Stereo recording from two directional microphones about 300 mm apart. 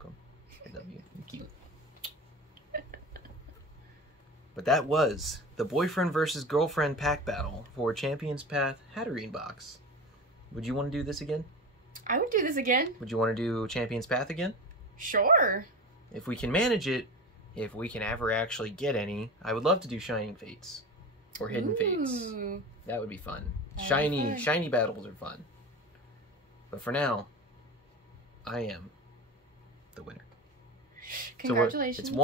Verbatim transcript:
welcome. I love you. You're cute. But that was the boyfriend versus girlfriend pack battle for Champions Path Hatterene box. Would you want to do this again? I would do this again. Would you want to do Champions Path again? Sure. If we can manage it, if we can ever actually get any, I would love to do Shining Fates or Hidden Ooh. Fates. That would be fun. That shiny, fun. shiny battles are fun. But for now, I am the winner. Congratulations. So it's one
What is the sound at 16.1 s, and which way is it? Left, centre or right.
Speech, centre.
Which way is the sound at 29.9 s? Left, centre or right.
Centre.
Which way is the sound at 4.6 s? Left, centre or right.
Centre.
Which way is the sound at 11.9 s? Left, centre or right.
Right.